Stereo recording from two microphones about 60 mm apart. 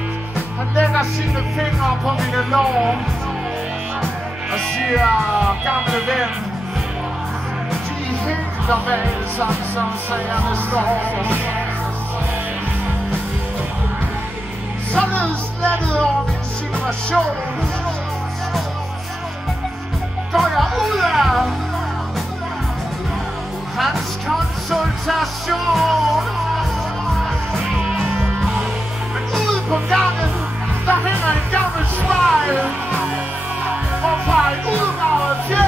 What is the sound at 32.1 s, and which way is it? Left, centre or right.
Music, centre.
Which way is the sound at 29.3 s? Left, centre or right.
Centre.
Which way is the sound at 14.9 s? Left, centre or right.
Centre.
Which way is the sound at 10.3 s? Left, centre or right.
Right.